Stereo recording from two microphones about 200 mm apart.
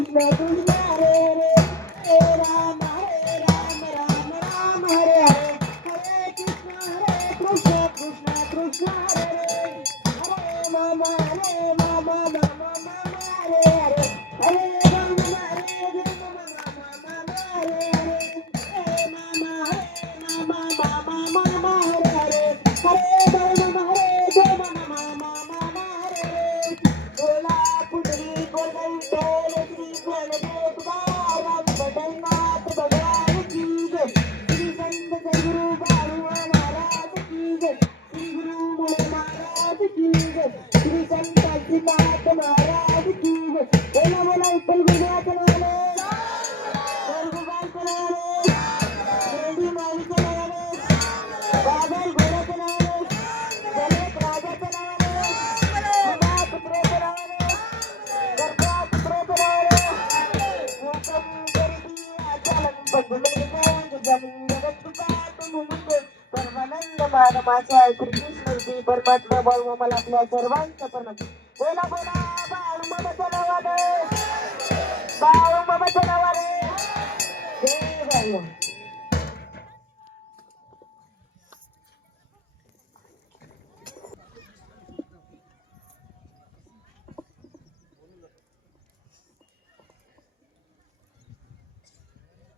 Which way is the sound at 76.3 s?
55° left (ahead or behind).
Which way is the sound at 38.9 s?
55° left (ahead or behind).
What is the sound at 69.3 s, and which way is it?
Music, 55° left (ahead or behind).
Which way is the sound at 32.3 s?
45° left (ahead or behind).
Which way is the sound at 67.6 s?
60° left (ahead or behind).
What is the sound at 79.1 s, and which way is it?
Music, 50° left (ahead or behind).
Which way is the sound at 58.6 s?
60° left (ahead or behind).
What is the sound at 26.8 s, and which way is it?
Music, 60° left (ahead or behind).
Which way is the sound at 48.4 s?
50° left (ahead or behind).